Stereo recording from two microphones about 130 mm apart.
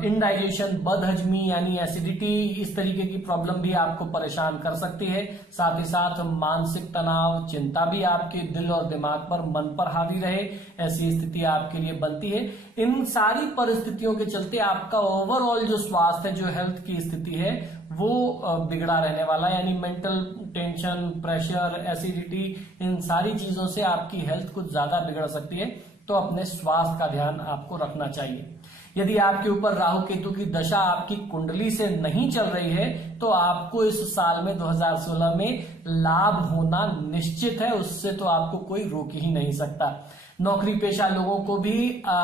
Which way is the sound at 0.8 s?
15° left (ahead or behind).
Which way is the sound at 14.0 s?
20° left (ahead or behind).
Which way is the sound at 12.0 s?
15° left (ahead or behind).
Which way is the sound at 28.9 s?
20° left (ahead or behind).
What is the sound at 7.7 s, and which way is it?
Speech, 20° left (ahead or behind).